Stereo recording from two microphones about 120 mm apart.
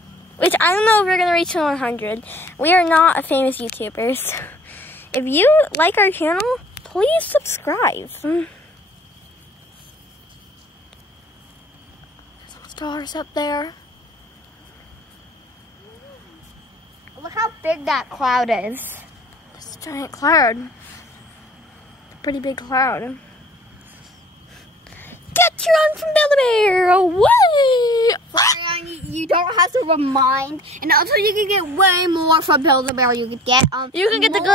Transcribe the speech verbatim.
which I don't know if we're going to reach one hundred. We are not a famous YouTubers. If you like our channel, please subscribe. There's some stars up there. Look how big that cloud is. It's a giant cloud. It's a pretty big cloud. Get your own from Build-A-Bear away! Sorry, you don't have to remind. And also you can get way more from Build-A-Bear. You can get um You can get the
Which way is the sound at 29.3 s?
40° right (ahead or behind).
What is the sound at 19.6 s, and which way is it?
A woman's voice, 30° left (ahead or behind).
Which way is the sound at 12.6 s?
40° left (ahead or behind).